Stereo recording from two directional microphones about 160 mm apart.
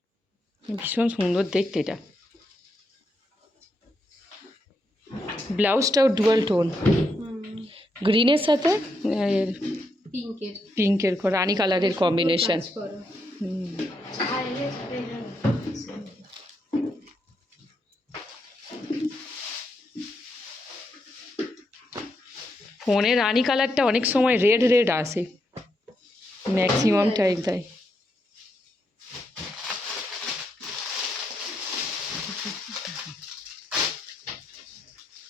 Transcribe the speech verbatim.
ভীষণ সুন্দর দেখতে এটা। ব্লাউজটাও ডুয়াল টোন, গ্রিনের সাথে পিঙ্কের পিঙ্কের রানী কালারের কম্বিনেশন। ফোনে রানী কালারটা অনেক সময় রেড রেড আসে, ম্যাক্সিমাম টাইপ দেয়।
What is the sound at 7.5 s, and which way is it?
Speech, 35° right (ahead or behind).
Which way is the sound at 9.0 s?
5° right (ahead or behind).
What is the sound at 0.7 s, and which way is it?
Speech, 10° right (ahead or behind).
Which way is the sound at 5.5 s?
10° right (ahead or behind).